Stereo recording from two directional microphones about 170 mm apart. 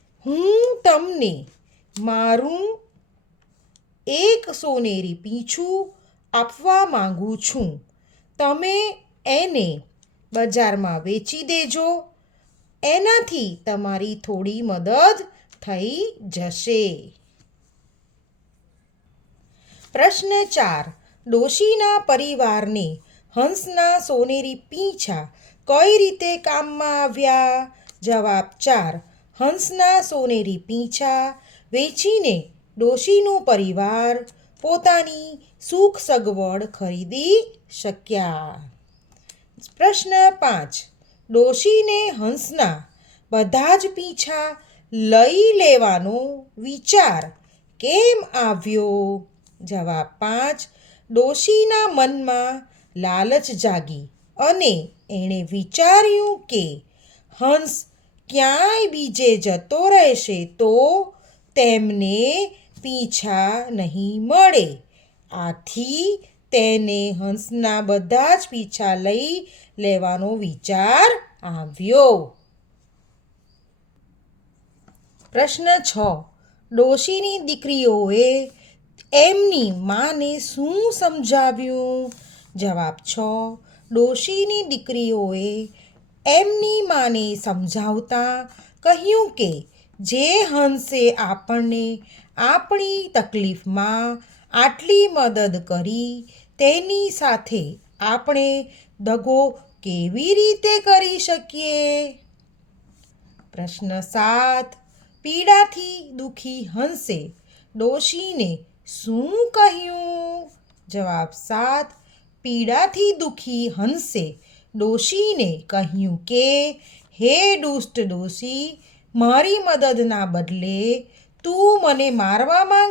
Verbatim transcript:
હું તમને મારું એક સોનેરી પીંછું આપવા માંગુ છું. તમે એને બજારમાં વેચી દેજો. એનાથી તમારી થોડી મદદ થઈ જશે. પ્રશ્ન ચાર. ડોશીના પરિવારને હંસના સોનેરી પીંછા કઈ રીતે કામમાં આવ્યા? જવાબ ચાર. હંસના સોનેરી પીંછા વેચીને ડોશીનો પરિવાર પોતાની સુખ સગવડ ખરીદી શક્યા. પ્રશ્ન પાંચ. ડોશીને હંસના બધા જ પીંછા લઈ લેવાનો વિચાર કેમ આવ્યો? જવાબ પાંચ. ડોશીના મનમાં લાલચ જાગી અને એણે વિચાર્યું કે હંસ ક્યાંય બીજે જતો રહેશે તો તેમને પીંછા નહીં મળે. આથી તેને હંસના બધા જ પીંછા લઈ લેવાનો વિચાર આવ્યો. પ્રશ્ન છ. ડોશીની દીકરીઓએ એમની માને શું સમજાવ્યું? જવાબ છ. ડોશીની દીકરીઓએ એમની માને સમજાવતા કહ્યું કે જે હંસે આપણને આપણી તકલીફમાં આટલી મદદ કરી તેની સાથે આપણે દગો કેવી રીતે કરી શકીએ? પ્રશ્ન સાત. પીડાથી દુઃખી હંસે ડોશીને શું કહ્યું? જવાબ સાત. પીડાથી દુઃખી હંસે ડોશીને કહ્યું કે હે દુષ્ટ ડોશી, મારી મદદના બદલે તું મને મારવા માંગ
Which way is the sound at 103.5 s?
45° left (ahead or behind).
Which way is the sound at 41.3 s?
45° left (ahead or behind).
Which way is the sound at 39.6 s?
45° left (ahead or behind).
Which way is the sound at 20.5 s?
45° left (ahead or behind).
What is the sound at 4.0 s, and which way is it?
A woman's voice, 50° left (ahead or behind).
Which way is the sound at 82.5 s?
40° left (ahead or behind).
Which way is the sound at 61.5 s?
40° left (ahead or behind).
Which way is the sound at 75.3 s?
40° left (ahead or behind).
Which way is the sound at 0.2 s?
40° left (ahead or behind).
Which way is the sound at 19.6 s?
40° left (ahead or behind).